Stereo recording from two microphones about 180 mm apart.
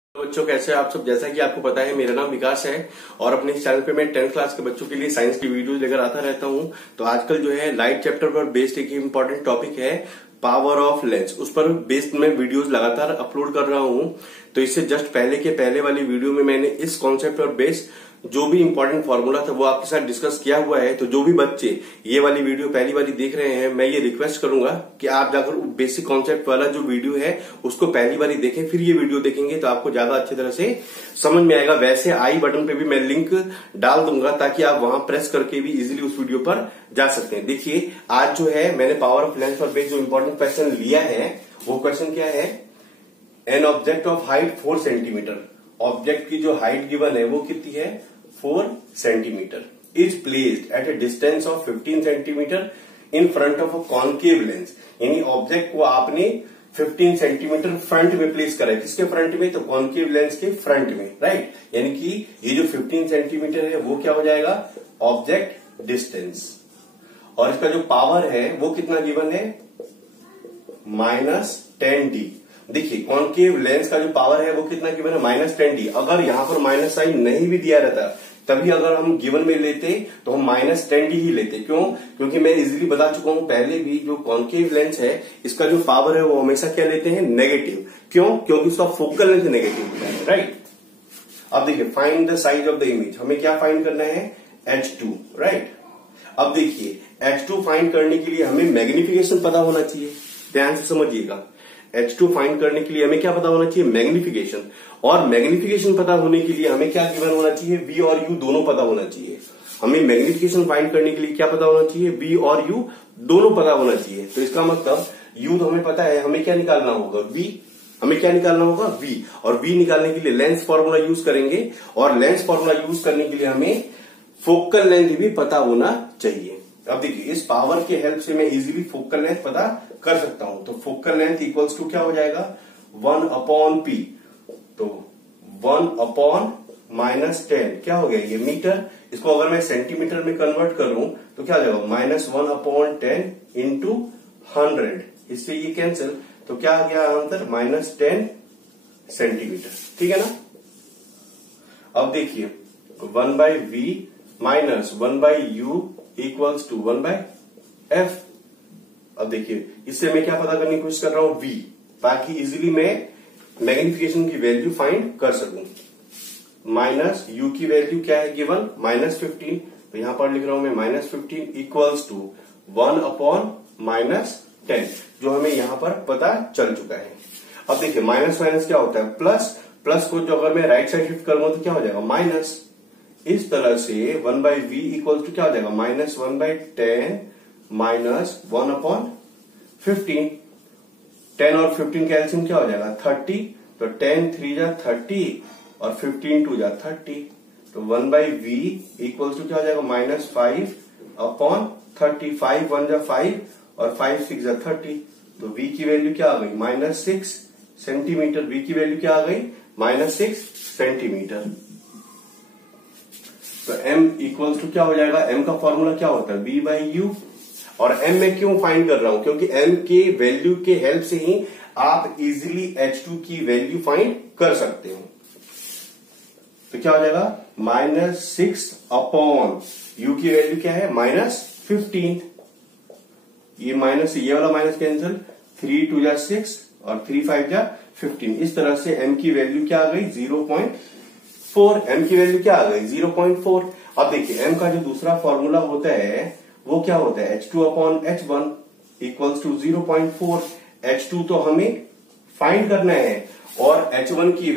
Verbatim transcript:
बच्चों कैसे हैं आप सब। जैसा कि आपको पता है मेरा नाम विकास है और अपने इस चैनल पे मैं टेंथ क्लास के बच्चों के लिए साइंस की वीडियोस लेकर आता रहता हूं। तो आजकल जो है लाइट चैप्टर पर बेस्ड एक इम्पोर्टेंट टॉपिक है पावर ऑफ लेंस, उस पर बेस्ड मैं वीडियोस लगातार अपलोड कर रहा हूं। तो इससे जस्ट पहले के पहले वाली वीडियो में मैंने इस कॉन्सेप्ट पर बेस्ड जो भी इंपॉर्टेंट फॉर्मूला था वो आपके साथ डिस्कस किया हुआ है। तो जो भी बच्चे ये वाली वीडियो पहली बारी देख रहे हैं, मैं ये रिक्वेस्ट करूंगा कि आप जाकर बेसिक कॉन्सेप्ट वाला जो वीडियो है उसको पहली बारी देखें, फिर ये वीडियो देखेंगे तो आपको ज्यादा अच्छी तरह से समझ में आएगा। वैसे आई बटन पे भी मैं लिंक डाल दूंगा ताकि आप वहां प्रेस करके भी इजिली उस वीडियो पर जा सकते हैं। देखिए आज जो है मैंने पावर ऑफ लेंस पर बेस्ड जो इंपॉर्टेंट क्वेश्चन लिया है वो क्वेश्चन क्या है, an object of height four centimetre. Object की जो हाइट गिवन है वो कितनी है, four centimetre, is placed at A distance of fifteen centimetre in front of a concave lens. यानी ऑब्जेक्ट को आपने फिफ्टीन सेंटीमीटर फ्रंट में प्लेस करा है। किसके फ्रंट में, तो कॉन्केव लेंस के फ्रंट में, राइट। यानी कि ये जो फिफ्टीन सेंटीमीटर है वो क्या हो जाएगा, ऑब्जेक्ट डिस्टेंस, और इसका जो पावर है वो कितना गिवन है, माइनस टेन डी। देखिए कॉन्केव लेंस का जो पावर है वो कितना गिवन है, माइनस टेन डी। अगर यहां पर माइनस साइन नहीं भी दिया रहता तभी अगर हम गिवन में लेते तो हम माइनस टेन डी ही लेते। क्यों, क्योंकि मैं इजीली बता चुका हूं पहले भी, जो कॉन्केव लेंस है इसका जो पावर है वो हमेशा क्या लेते हैं, नेगेटिव। क्यों, क्योंकि उसका फोकल लेंथ नेगेटिव होता है, राइट। अब देखिए find the size of the image, हमें क्या फाइंड करना है, एच टू, राइट। अब देखिए एच टू फाइंड करने के लिए हमें मैग्निफिकेशन पता होना चाहिए, ध्यान से समझिएगा। एच टू फाइंड करने के लिए हमें क्या पता होना चाहिए, मैग्निफिकेशन। और मैग्निफिकेशन पता होने के लिए हमें क्या गिवन होना चाहिए, V और U दोनों पता होना चाहिए। हमें मैग्निफिकेशन फाइंड करने के लिए क्या पता होना चाहिए, V और U दोनों पता होना चाहिए। तो इसका मतलब U तो हमें पता है, हमें क्या निकालना होगा, V। हमें क्या निकालना होगा, V। और V निकालने के लिए लेंस फॉर्मूला यूज करेंगे, और लेंस फॉर्मूला यूज करने के लिए हमें फोकल लेंथ भी पता होना चाहिए। अब देखिए इस पावर के हेल्प से मैं इजीली फोकल लेंथ पता कर सकता हूं। तो फोकल लेंथ इक्वल्स टू क्या हो जाएगा, वन अपॉन पी। तो वन अपॉन माइनस टेन क्या हो गया, ये मीटर। इसको अगर मैं सेंटीमीटर में कन्वर्ट करूं तो क्या हो जाएगा, minus one upon ten into hundred. इससे ये कैंसिल, तो क्या आ गया आंसर, माइनस टेन सेंटीमीटर, ठीक है ना। अब देखिए one by we minus one by you equals to one by F. अब देखिए इससे मैं क्या पता करने की कोशिश कर रहा हूं, V, ताकि इजीली मैं मैग्निफिकेशन की वैल्यू फाइंड कर सकूं। माइनस यू की वैल्यू क्या है गिवन, माइनस फिफ्टीन। तो यहां पर लिख रहा हूं मैं minus fifteen equals to one upon minus ten, जो हमें यहां पर पता चल चुका है। अब देखिए माइनस माइनस क्या होता है, प्लस। प्लस को जो अगर मैं राइट साइड शिफ्ट करूंगा तो क्या हो जाएगा, माइनस। इस तरह से one by we equal to क्या हो जाएगा, minus one by ten minus one upon fifteen. Ten और फिफ्टीन का एलसीएम क्या हो जाएगा, थर्टी। तो टेन थ्री जा थर्टी और फिफ्टीन टू जा थर्टी। तो one by we equal to क्या हो जाएगा, minus five upon thirty. Five one जा फाइव और फाइव सिक्स जा थर्टी। तो वी की वैल्यू क्या आ गई, माइनस सिक्स सेंटीमीटर। वी की वैल्यू क्या आ गई, माइनस सिक्स सेंटीमीटर। तो m इक्वल्स टू क्या हो जाएगा, m का फॉर्मूला क्या होता है, v बाई यू। और m मैं क्यों फाइंड कर रहा हूं, क्योंकि m के वैल्यू के हेल्प से ही आप इजीली एच टू की वैल्यू फाइंड कर सकते हो। तो क्या हो जाएगा, माइनस सिक्स अपॉन u की वैल्यू क्या है, माइनस फिफ्टीन। ये माइनस ये वाला माइनस कैंसिल, थ्री टू जा सिक्स और थ्री फाइव जा फिफ्टीन। इस तरह से m की वैल्यू क्या आ गई, जीरो पॉइंट फोर। m की वैल्यू क्या आ गई, जीरो पॉइंट फोर। अब देखिए m का जो दूसरा फॉर्मूला होता है वो क्या होता है, H two upon H one equals to zero point four. H two तो हमें फाइंड करना है और एच वन की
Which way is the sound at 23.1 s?
Centre (ahead or behind).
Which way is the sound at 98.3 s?
25° left (ahead or behind).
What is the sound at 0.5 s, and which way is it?
A man's voice, centre (ahead or behind).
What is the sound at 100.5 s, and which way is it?
A man's voice, 10° left (ahead or behind).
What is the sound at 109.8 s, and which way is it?
A man's voice, 20° left (ahead or behind).